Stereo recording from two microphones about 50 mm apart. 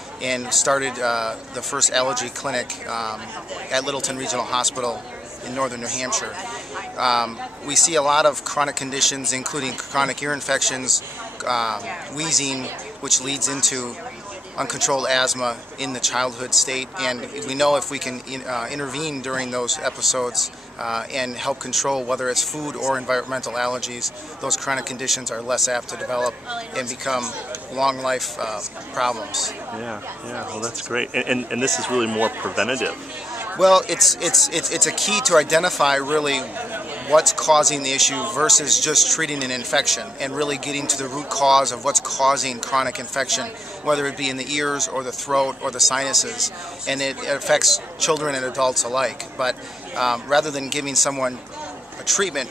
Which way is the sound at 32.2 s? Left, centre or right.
Right.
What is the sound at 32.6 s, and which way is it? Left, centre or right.
Speech, centre.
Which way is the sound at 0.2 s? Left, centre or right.
Centre.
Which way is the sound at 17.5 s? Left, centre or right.
Centre.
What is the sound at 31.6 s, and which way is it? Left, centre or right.
Speech, centre.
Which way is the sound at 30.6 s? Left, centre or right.
Centre.